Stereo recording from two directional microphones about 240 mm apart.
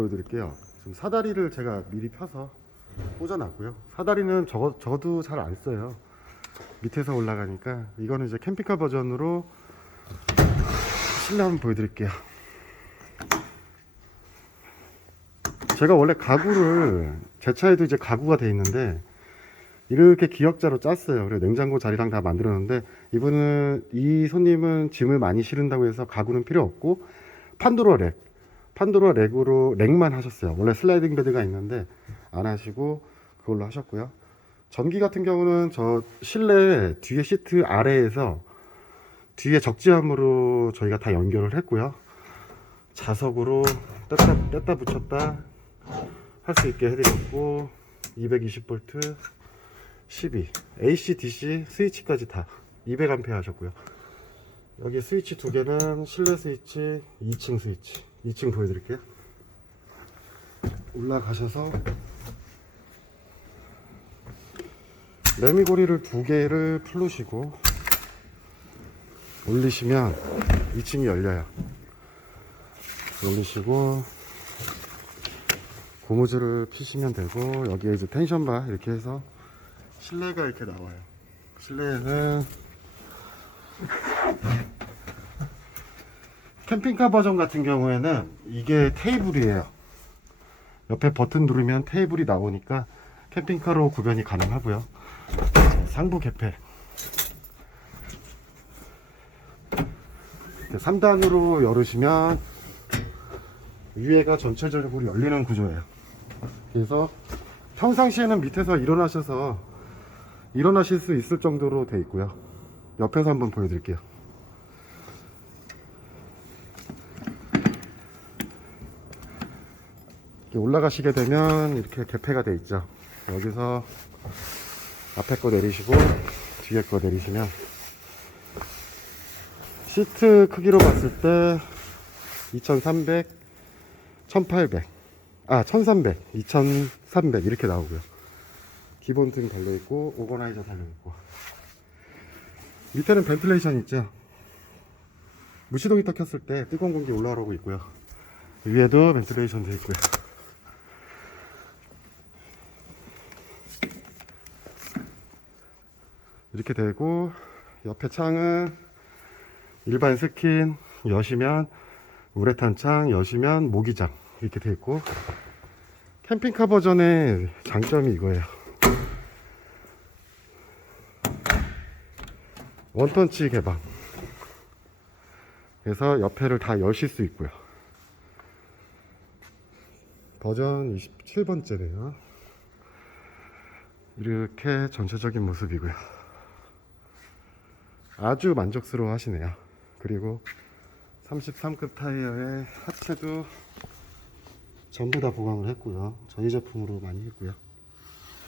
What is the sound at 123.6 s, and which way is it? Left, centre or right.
Speech, centre.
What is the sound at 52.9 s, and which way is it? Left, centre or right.
Music, centre.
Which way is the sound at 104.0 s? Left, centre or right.
Right.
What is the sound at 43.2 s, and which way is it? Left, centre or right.
Speech, centre.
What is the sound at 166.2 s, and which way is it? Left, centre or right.
Speech, centre.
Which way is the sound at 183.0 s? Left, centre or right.
Centre.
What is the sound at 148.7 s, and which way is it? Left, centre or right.
Speech, left.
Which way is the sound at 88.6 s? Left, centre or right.
Centre.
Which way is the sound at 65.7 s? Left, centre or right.
Centre.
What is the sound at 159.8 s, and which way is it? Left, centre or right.
Speech, centre.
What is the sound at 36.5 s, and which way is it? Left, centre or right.
Speech, centre.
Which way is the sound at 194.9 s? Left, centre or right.
Centre.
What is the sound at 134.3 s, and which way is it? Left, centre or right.
Speech, centre.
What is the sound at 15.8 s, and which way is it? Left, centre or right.
Speech, centre.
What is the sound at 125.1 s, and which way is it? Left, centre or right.
Speech, centre.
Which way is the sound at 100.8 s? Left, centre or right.
Centre.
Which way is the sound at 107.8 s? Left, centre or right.
Centre.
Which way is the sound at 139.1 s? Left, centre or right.
Left.